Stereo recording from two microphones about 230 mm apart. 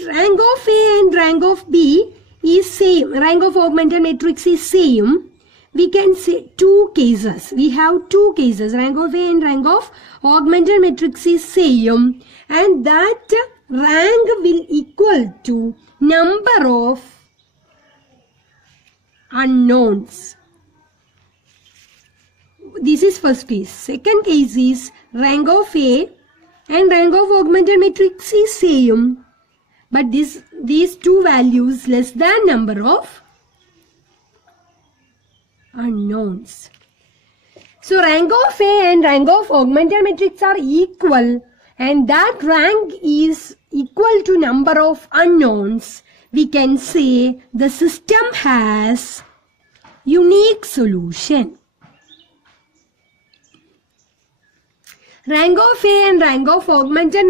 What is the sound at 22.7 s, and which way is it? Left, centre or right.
A woman's voice, right.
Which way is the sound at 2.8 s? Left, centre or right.
Right.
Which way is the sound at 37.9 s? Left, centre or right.
Right.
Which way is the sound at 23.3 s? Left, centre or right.
Right.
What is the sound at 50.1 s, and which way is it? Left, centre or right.
Speech, right.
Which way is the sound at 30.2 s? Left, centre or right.
Right.